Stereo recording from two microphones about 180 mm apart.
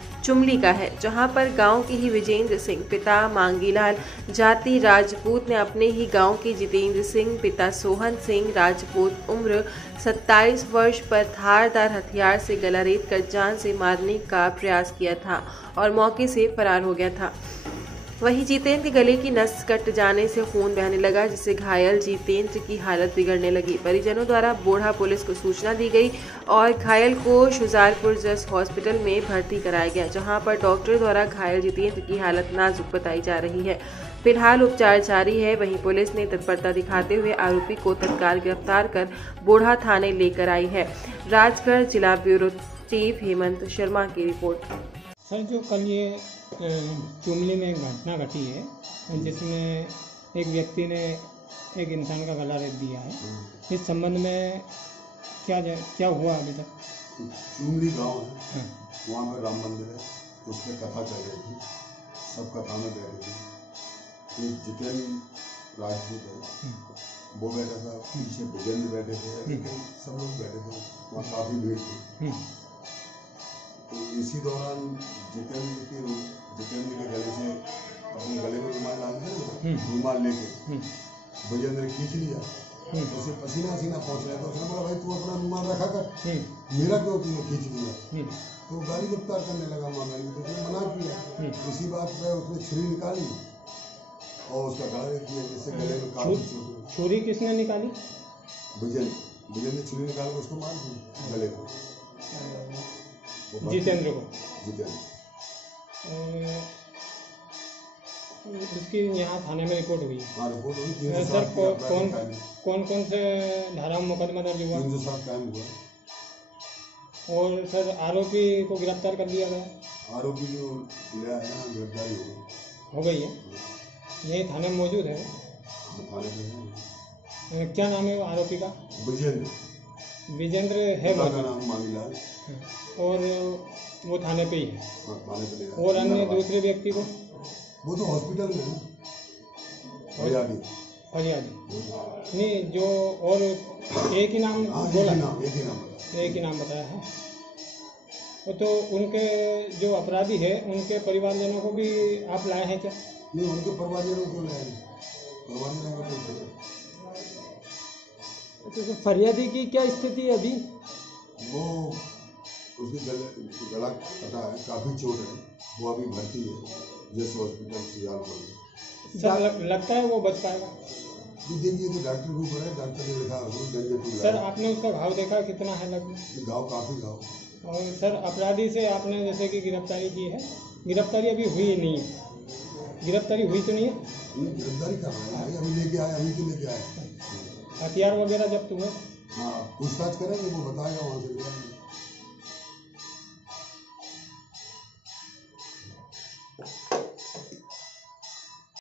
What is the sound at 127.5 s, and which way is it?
Speech, 40° right (ahead or behind).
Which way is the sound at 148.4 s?
35° right (ahead or behind).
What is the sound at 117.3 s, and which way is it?
Speech, 40° right (ahead or behind).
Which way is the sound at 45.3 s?
35° right (ahead or behind).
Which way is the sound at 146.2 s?
35° right (ahead or behind).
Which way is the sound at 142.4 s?
35° right (ahead or behind).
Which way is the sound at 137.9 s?
Centre (ahead or behind).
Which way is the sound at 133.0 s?
35° right (ahead or behind).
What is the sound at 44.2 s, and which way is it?
Speech, centre (ahead or behind).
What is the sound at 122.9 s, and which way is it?
Speech, 40° right (ahead or behind).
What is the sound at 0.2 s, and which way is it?
A woman's voice, 5° left (ahead or behind).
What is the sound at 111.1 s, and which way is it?
Speech, 40° right (ahead or behind).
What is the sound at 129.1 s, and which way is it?
Speech, centre (ahead or behind).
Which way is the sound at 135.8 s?
35° right (ahead or behind).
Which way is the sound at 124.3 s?
35° right (ahead or behind).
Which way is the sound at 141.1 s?
35° right (ahead or behind).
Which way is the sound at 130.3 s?
35° right (ahead or behind).